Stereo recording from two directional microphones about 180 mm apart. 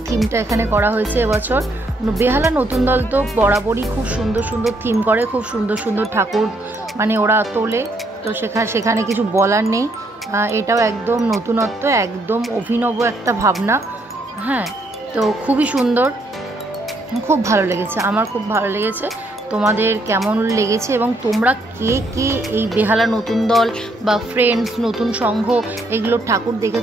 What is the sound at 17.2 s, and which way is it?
Speech, 15° right (ahead or behind).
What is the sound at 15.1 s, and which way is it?
Speech, 5° right (ahead or behind).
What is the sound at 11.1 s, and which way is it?
Speech, centre (ahead or behind).